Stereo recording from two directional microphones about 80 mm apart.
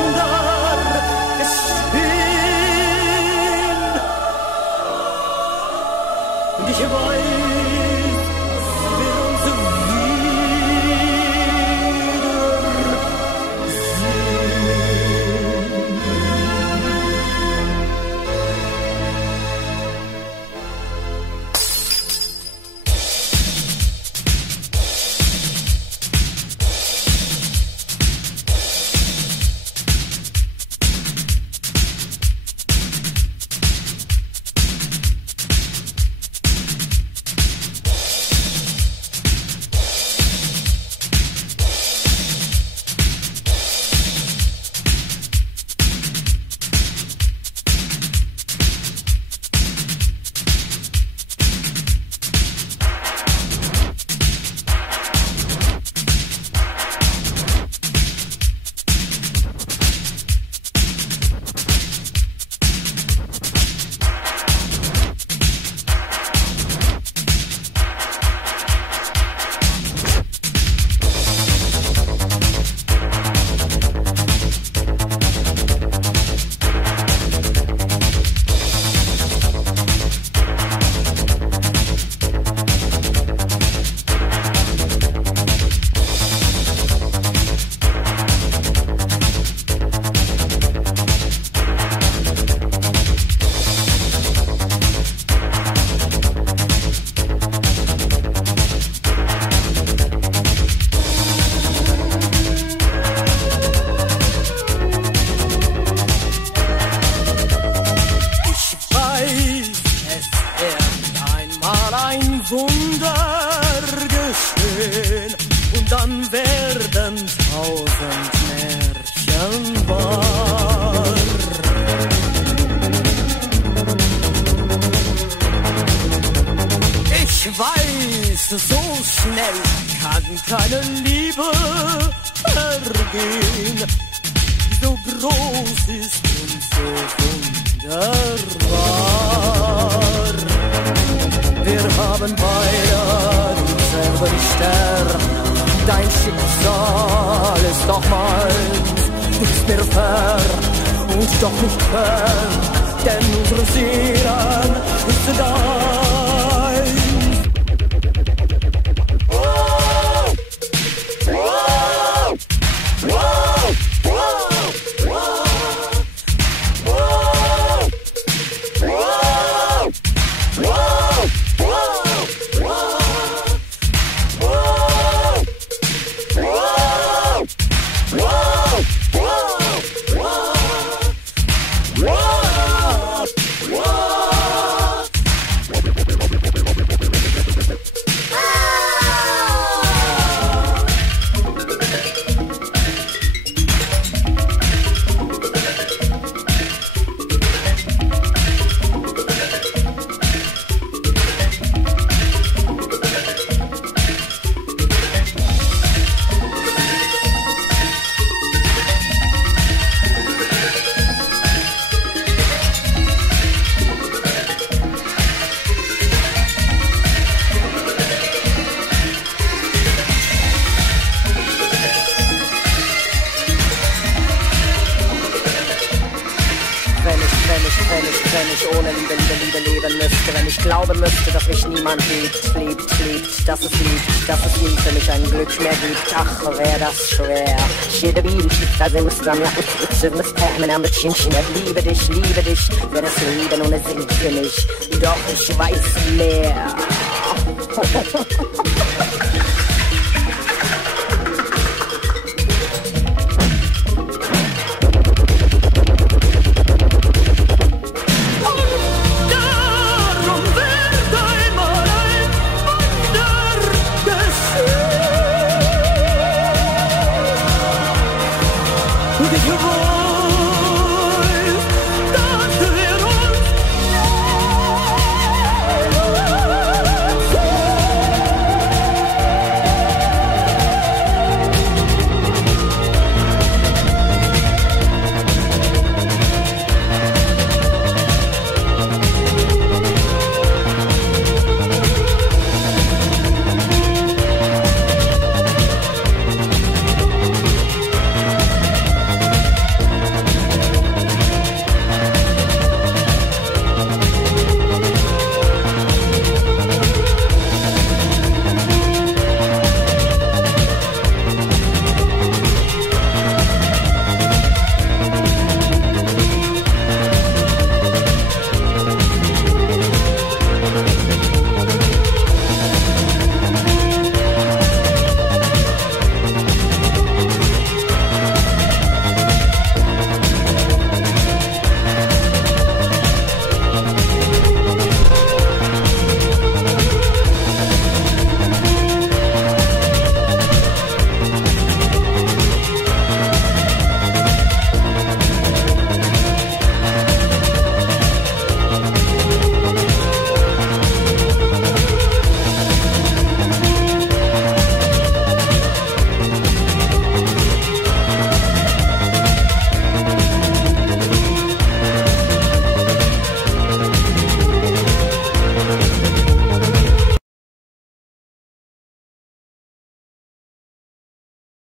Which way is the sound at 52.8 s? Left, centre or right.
Right.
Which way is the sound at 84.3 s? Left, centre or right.
Right.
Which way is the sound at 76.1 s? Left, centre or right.
Right.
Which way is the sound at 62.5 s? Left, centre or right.
Right.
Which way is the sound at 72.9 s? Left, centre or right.
Right.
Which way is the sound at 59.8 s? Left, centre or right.
Right.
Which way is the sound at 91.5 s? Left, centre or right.
Right.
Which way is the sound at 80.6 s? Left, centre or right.
Right.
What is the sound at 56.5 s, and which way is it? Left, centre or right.
Music, right.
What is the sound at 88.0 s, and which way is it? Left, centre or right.
Music, right.